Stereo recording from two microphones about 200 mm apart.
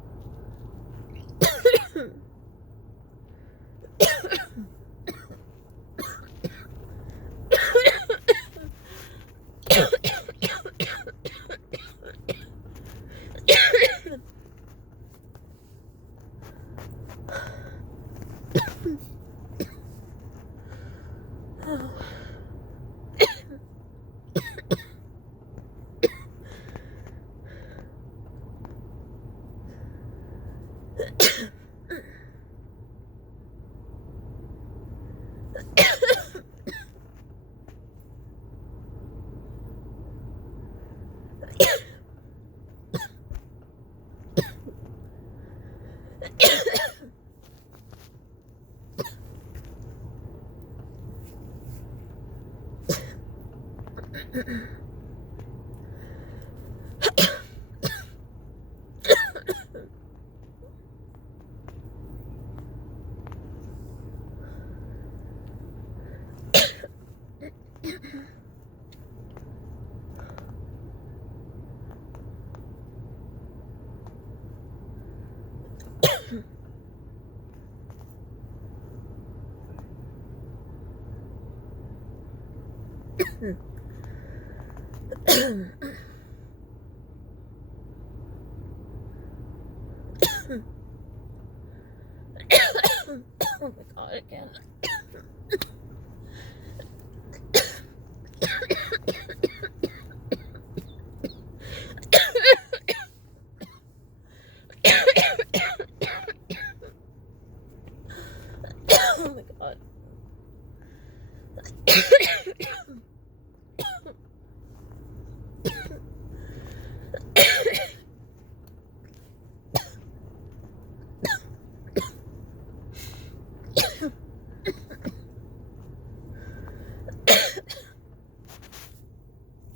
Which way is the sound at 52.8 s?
55° right (ahead or behind).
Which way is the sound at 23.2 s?
50° right (ahead or behind).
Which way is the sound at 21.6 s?
55° right (ahead or behind).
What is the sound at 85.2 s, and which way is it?
Cough, 50° right (ahead or behind).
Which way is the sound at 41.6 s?
55° right (ahead or behind).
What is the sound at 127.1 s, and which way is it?
Cough, 50° right (ahead or behind).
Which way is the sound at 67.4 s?
55° right (ahead or behind).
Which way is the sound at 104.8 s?
55° right (ahead or behind).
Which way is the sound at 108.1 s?
50° right (ahead or behind).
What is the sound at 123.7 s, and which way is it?
Sneeze, 50° right (ahead or behind).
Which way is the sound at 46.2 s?
60° right (ahead or behind).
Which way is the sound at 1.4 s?
60° right (ahead or behind).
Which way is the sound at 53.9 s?
50° right (ahead or behind).